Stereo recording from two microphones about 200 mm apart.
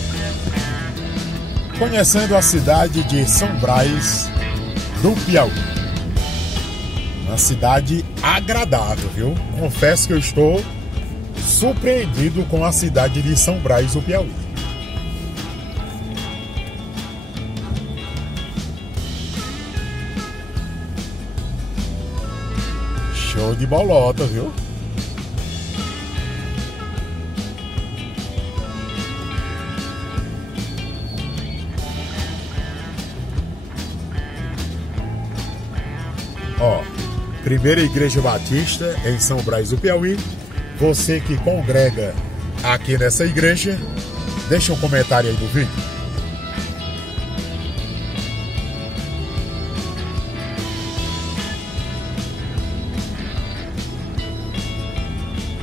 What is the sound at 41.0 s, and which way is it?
Speech, centre (ahead or behind).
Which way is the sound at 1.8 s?
Centre (ahead or behind).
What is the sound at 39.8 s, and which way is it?
Speech, 15° left (ahead or behind).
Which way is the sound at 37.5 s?
15° left (ahead or behind).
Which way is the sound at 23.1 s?
Centre (ahead or behind).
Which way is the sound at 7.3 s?
Centre (ahead or behind).